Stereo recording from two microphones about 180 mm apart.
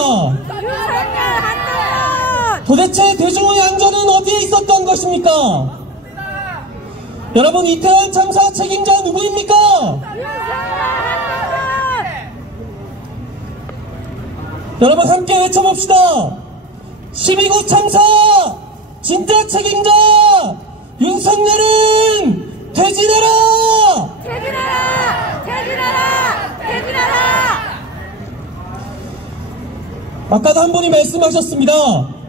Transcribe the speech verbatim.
도대체 대중의 안전은 어디에 있었던 것입니까? 여러분, 이태원 참사 책임자 누구입니까? 여러분, 함께 외쳐봅시다. 십이구 참사 진짜 책임자 윤석열은 퇴진하라! 퇴진하라! 퇴진하라! 퇴진하라! 아까도 한 분이 말씀하셨습니다.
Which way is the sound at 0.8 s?
10° left (ahead or behind).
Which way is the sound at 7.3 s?
30° right (ahead or behind).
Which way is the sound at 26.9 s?
10° left (ahead or behind).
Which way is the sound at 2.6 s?
30° right (ahead or behind).